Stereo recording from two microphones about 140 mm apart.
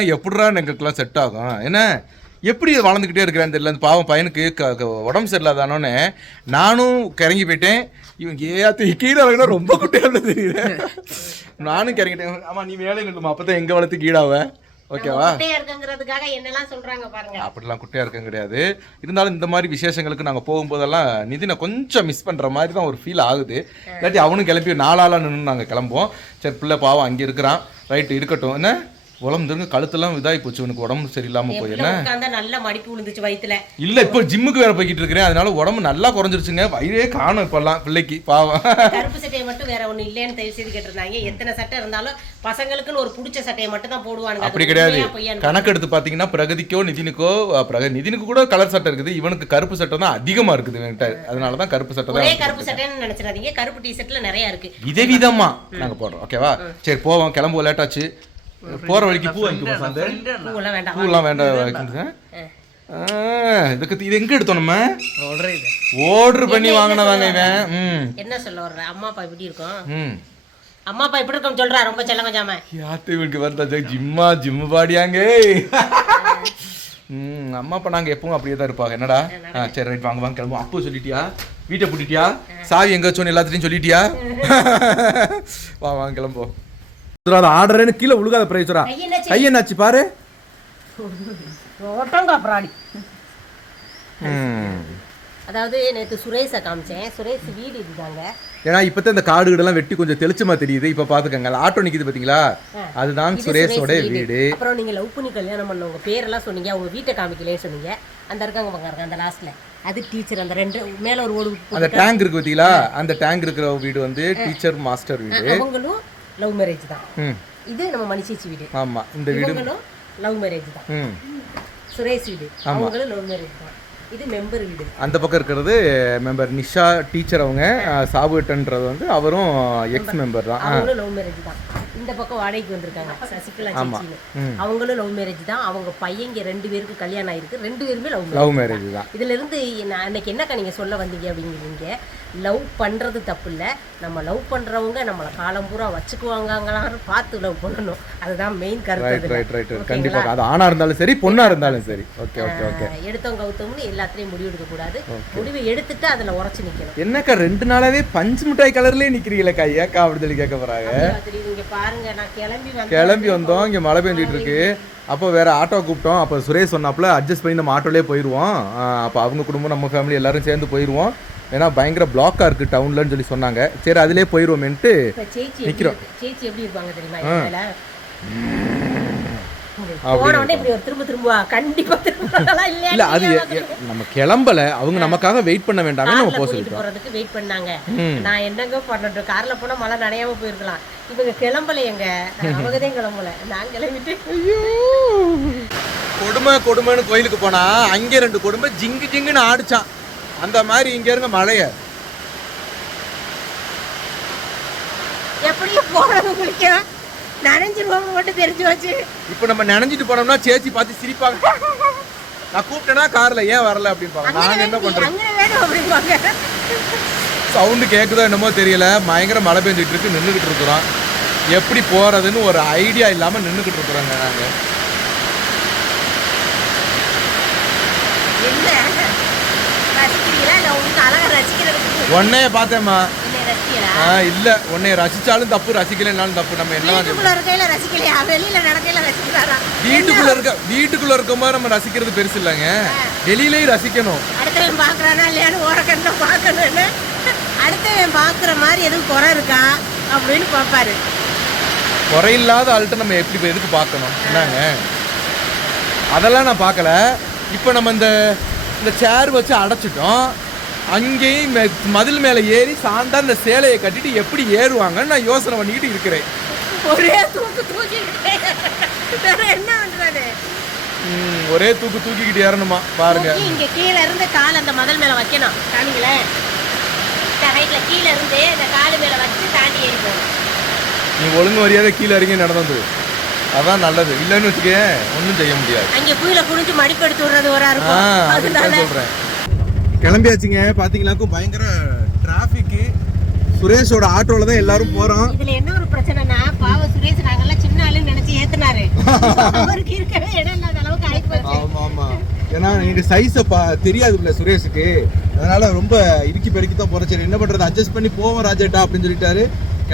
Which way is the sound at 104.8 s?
15° left (ahead or behind).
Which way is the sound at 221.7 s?
5° left (ahead or behind).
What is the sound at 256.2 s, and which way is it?
Speech, 10° left (ahead or behind).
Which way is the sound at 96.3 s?
15° left (ahead or behind).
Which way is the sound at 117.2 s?
15° left (ahead or behind).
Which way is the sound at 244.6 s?
30° left (ahead or behind).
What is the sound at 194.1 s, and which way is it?
Speech, 5° left (ahead or behind).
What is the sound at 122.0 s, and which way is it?
Speech, 5° right (ahead or behind).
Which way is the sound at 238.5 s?
20° left (ahead or behind).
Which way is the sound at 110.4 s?
45° left (ahead or behind).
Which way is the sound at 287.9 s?
5° left (ahead or behind).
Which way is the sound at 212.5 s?
5° right (ahead or behind).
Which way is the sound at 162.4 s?
10° left (ahead or behind).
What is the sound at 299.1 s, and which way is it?
Speech, 35° left (ahead or behind).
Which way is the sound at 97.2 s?
Centre (ahead or behind).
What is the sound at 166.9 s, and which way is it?
Speech, 5° left (ahead or behind).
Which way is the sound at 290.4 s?
20° left (ahead or behind).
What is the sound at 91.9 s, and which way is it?
A man's voice, 10° right (ahead or behind).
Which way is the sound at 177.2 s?
10° left (ahead or behind).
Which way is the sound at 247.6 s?
20° left (ahead or behind).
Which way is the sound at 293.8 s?
Centre (ahead or behind).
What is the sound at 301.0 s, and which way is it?
Vehicle, 5° left (ahead or behind).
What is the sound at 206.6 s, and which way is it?
A woman's voice, 20° left (ahead or behind).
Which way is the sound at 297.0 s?
5° left (ahead or behind).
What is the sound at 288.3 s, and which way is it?
Speech, 20° left (ahead or behind).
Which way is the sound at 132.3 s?
Centre (ahead or behind).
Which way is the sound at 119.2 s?
5° left (ahead or behind).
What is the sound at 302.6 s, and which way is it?
Speech, 30° left (ahead or behind).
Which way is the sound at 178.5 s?
10° left (ahead or behind).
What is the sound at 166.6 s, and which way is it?
Speech, 10° left (ahead or behind).